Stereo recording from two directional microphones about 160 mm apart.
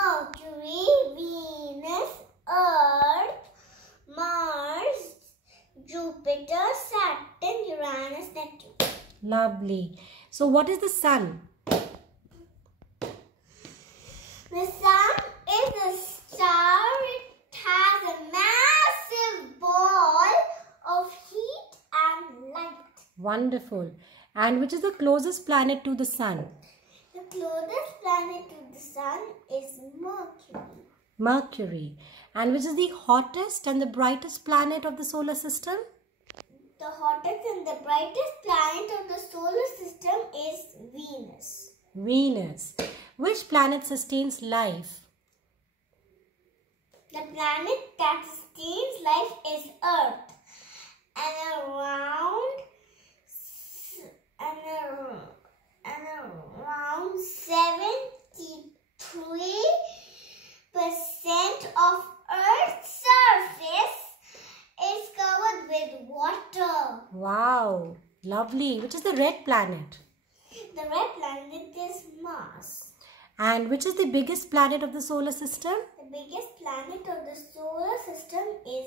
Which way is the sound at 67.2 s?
20° right (ahead or behind).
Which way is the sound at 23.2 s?
25° right (ahead or behind).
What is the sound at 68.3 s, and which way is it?
A woman's voice, 20° right (ahead or behind).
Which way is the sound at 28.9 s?
25° left (ahead or behind).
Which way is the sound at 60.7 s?
5° right (ahead or behind).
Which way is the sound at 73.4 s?
20° right (ahead or behind).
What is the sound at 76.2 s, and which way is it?
A child's voice, 10° right (ahead or behind).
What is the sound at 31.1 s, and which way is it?
A woman's voice, 20° right (ahead or behind).